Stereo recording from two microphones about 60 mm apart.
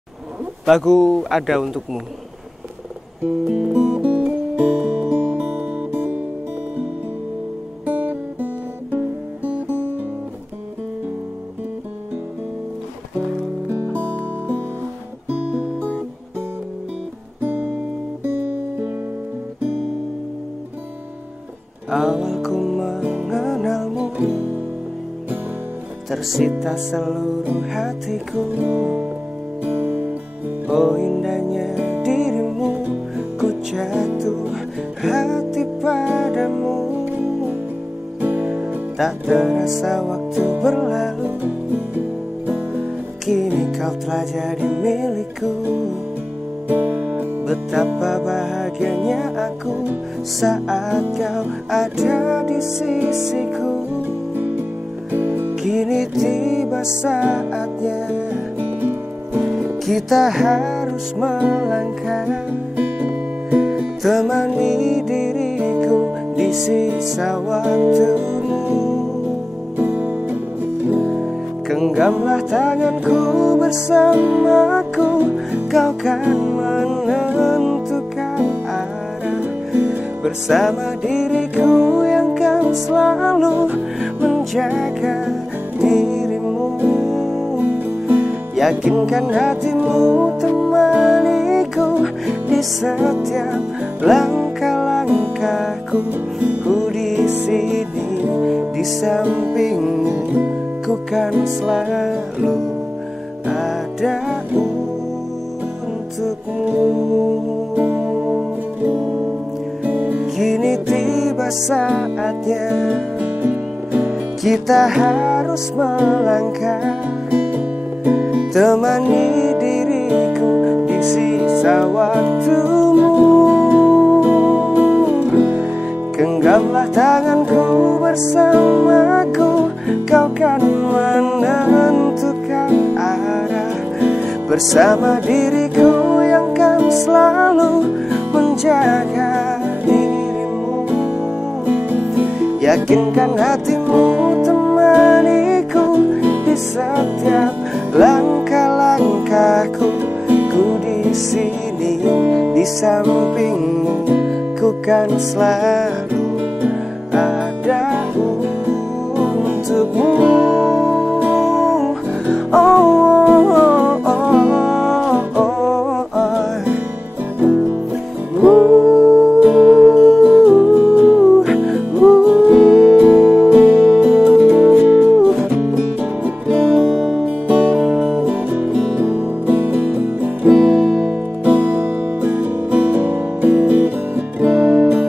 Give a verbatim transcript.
Lagu Ada Untukmu. Awal ku mengenalmu, tersita seluruh hatiku. Oh indahnya dirimu, ku jatuh hati padamu. Tak terasa waktu berlalu, kini kau telah jadi milikku. Betapa bahagianya aku saat kau ada di sisiku. Kini tiba saatnya kita harus melangkah, temani diriku di sisa waktumu. Genggamlah tanganku bersamaku, kau kan menentukan arah. Bersama diriku yang kan selalu menjaga dirimu. Yakinkan hatimu temaniku di setiap langkah-langkahku. Ku di sini di sampingmu, ku kan selalu ada untukmu. Kini tiba saatnya kita harus melangkah, temani diriku di sisa waktumu. Genggamlah tanganku bersamaku, kau kan menentukan arah. Bersama diriku yang kan selalu menjaga dirimu. Yakinkan hatimu temaniku di setiap langkah-langkahku. Ku di sini di sampingmu, ku kan selalu ada untukmu. Oh, oh, oh, oh, oh, oh. Ooh, ooh.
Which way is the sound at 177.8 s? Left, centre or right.
Centre.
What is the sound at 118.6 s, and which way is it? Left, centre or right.
Music, centre.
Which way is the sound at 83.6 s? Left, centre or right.
Right.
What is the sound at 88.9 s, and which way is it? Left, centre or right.
Music, centre.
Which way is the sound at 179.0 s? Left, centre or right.
Right.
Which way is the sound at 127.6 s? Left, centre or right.
Centre.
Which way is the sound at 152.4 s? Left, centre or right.
Centre.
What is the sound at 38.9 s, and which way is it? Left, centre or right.
Music, centre.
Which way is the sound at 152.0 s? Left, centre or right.
Centre.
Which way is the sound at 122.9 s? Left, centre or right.
Right.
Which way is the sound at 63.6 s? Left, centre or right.
Centre.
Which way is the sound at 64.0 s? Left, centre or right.
Centre.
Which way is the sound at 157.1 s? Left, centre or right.
Centre.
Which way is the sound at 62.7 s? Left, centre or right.
Right.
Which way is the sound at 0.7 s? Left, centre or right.
Centre.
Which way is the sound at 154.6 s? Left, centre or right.
Centre.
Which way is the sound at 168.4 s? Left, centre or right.
Centre.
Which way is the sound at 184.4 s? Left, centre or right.
Centre.